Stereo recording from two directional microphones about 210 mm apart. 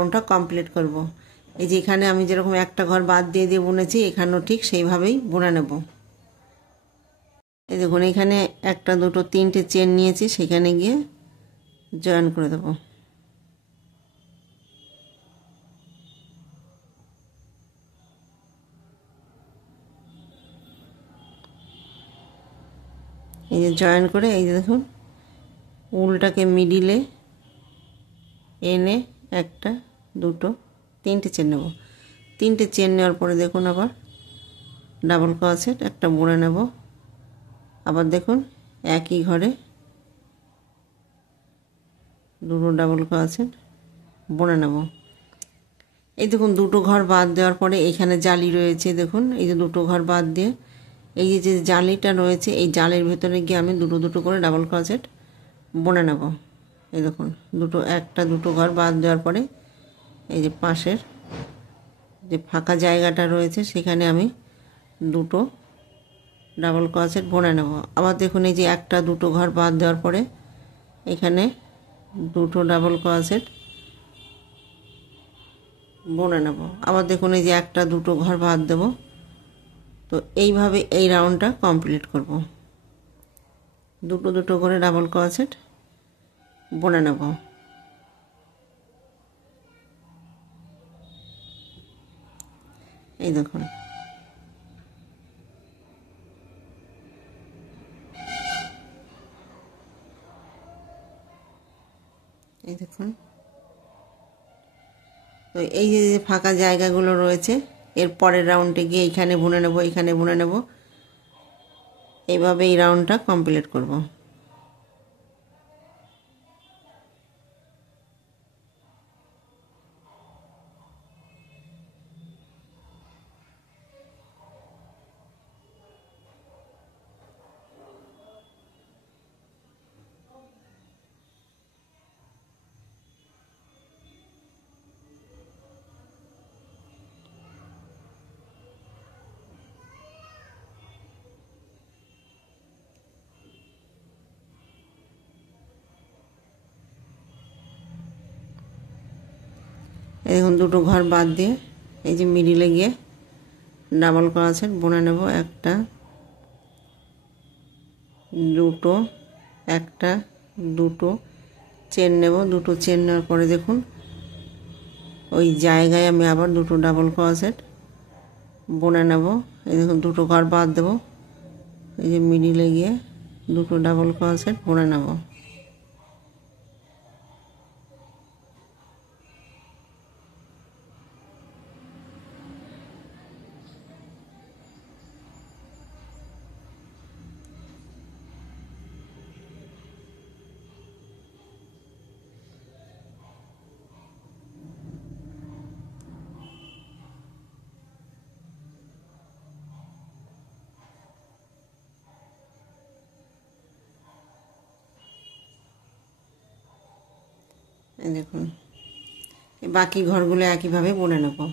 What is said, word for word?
ওটা কমপ্লিট করব। এই যে এখানে আমি যেরকম একটা ঘর বাদ দিয়ে দিয়ে বুনেছি এখানেও ঠিক সেইভাবেই বুনে নেব। এই দেখুন এখানে একটা দুটো তিনটে চেন নিয়েছি, সেখানে গিয়ে জয়েন করে দেব। এই যে জয়েন করে এই যে দেখুন উলটাকে মিডিলে এনে একটা দুটো তিনটে চেন নেব। তিনটে চেন নেওয়ার পরে দেখুন আবার ডাবল ক্রোশেট একটা বুনে নেব। আবার দেখুন একই ঘরে দুটো ডাবল ক্রোশেট বুনে নেব। এই দেখুন দুটো ঘর বাদ দেওয়ার পরে এখানে জালি রয়েছে, দেখুন এই যে দুটো ঘর বাদ দিয়ে এই যে জালিটা রয়েছে এই জালির ভেতরে গিয়ে আমি দুটো দুটো করে ডাবল ক্রোশেট বুনে নেব। এই দেখুন দুটো একটা দুটো ঘর বাদ দেওয়ার পরে এই যে পাশের যে ফাঁকা জায়গাটা রয়েছে সেখানে আমি দুটো ডাবল ক্রোশেট বুনে নেব। আবার দেখুন এই যে একটা দুটো ঘর বাদ দেওয়ার পরে এখানে দুটো ডাবল ক্রোশেট বুনে নেব। আবার দেখুন এই যে একটা দুটো ঘর বাদ দেব। তো এইভাবে এই রাউন্ডটা কমপ্লিট করব। দুটো দুটো করে ডাবল ক্রোশেট বুনে নেব। এই দেখুন এই দেখুন তো এই যে ফাঁকা জায়গাগুলো রয়েছে এর পরের রাউন্ডে গিয়ে এইখানে বুনে নেব, এইখানে বুনে নেব। এইভাবে এই রাউন্ডটা কমপ্লিট করব। দেখুন দুটো ঘর বাদ দিয়ে এই যে মিডিলে গিয়ে ডাবল ক্রোশেট বুনে নেব। একটা দুটো একটা দুটো চেন নেব। দুটো চেন নেওয়ার পরে দেখুন ওই জায়গায় আমি আবার দুটো ডাবল ক্রোশেট বুনে নেব। এই দেখুন দুটো ঘর বাদ দেব, এই যে মিডিলে গিয়ে দুটো ডাবল ক্রোশেট বুনে নেব। দেখুন বাকি ঘরগুলো একইভাবে বুনে নেব।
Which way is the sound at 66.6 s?
55° right (ahead or behind).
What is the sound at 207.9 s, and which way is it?
Speech, 45° right (ahead or behind).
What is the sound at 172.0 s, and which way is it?
A man's voice, 55° right (ahead or behind).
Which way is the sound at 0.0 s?
50° right (ahead or behind).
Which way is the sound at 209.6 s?
45° right (ahead or behind).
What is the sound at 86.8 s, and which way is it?
Speech, 55° right (ahead or behind).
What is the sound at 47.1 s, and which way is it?
A woman's voice, 55° right (ahead or behind).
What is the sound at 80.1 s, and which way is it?
Speech, 55° right (ahead or behind).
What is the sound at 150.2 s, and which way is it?
Speech, 55° right (ahead or behind).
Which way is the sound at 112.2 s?
55° right (ahead or behind).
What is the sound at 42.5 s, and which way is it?
Speech, 55° right (ahead or behind).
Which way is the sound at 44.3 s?
55° right (ahead or behind).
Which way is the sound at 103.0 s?
45° right (ahead or behind).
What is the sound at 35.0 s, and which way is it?
Speech, 55° right (ahead or behind).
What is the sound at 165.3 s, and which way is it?
A man's voice, 55° right (ahead or behind).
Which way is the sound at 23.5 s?
55° right (ahead or behind).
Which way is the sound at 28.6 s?
55° right (ahead or behind).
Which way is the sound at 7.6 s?
55° right (ahead or behind).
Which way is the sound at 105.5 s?
50° right (ahead or behind).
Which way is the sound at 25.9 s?
55° right (ahead or behind).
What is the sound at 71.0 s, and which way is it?
Speech, 55° right (ahead or behind).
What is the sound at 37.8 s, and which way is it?
Speech, 55° right (ahead or behind).